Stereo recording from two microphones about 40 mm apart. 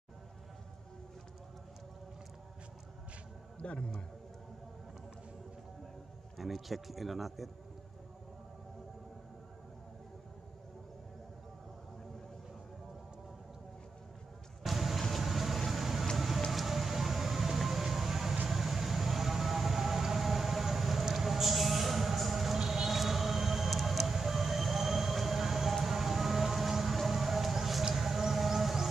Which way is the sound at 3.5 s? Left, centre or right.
Left.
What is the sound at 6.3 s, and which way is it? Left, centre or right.
A man's voice, centre.